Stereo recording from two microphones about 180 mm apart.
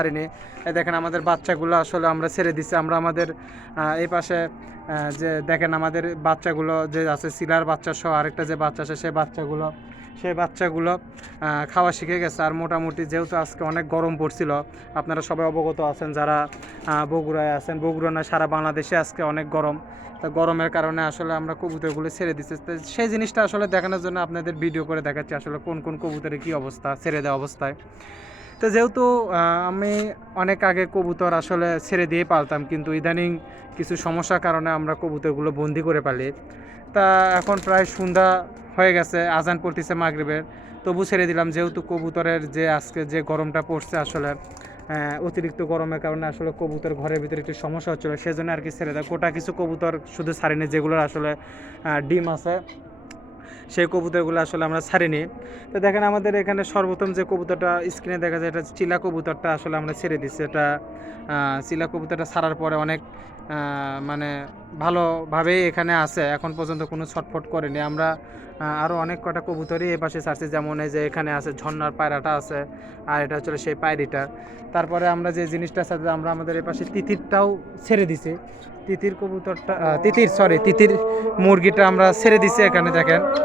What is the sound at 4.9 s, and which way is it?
Speech, 15° right (ahead or behind).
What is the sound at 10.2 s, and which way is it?
A man's voice, 5° left (ahead or behind).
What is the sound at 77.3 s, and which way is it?
Speech, 25° right (ahead or behind).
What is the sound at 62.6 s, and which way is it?
A man's voice, centre (ahead or behind).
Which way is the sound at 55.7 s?
15° left (ahead or behind).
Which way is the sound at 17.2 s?
15° left (ahead or behind).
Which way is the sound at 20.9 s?
Centre (ahead or behind).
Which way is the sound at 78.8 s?
15° right (ahead or behind).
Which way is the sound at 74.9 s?
10° right (ahead or behind).